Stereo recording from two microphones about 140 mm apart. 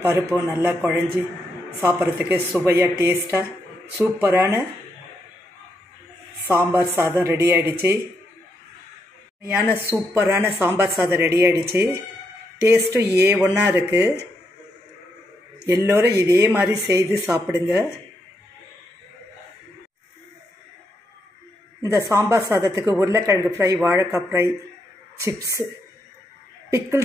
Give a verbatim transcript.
பருப்பும் நல்லா குழஞ்சி சாப்பிட்றதுக்கு சுவையாக டேஸ்ட்டாக சூப்பரான சாம்பார் சாதம் ரெடி ஆகிடுச்சு. யான சூப்பரான சாம்பார் சாதம் ரெடி ஆகிடுச்சு. டேஸ்ட்டும் ஏ ஒன்றா இருக்குது. எல்லோரும் இதே மாதிரி செய்து சாப்பிடுங்க. இந்த சாம்பார் சாதத்துக்கு உருளைக்கிழங்கு ஃப்ரை, வாழைக்காய் ஃப்ரை, சிப்ஸு, பிக்கிள்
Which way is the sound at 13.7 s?
15° right (ahead or behind).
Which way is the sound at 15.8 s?
20° right (ahead or behind).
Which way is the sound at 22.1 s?
20° right (ahead or behind).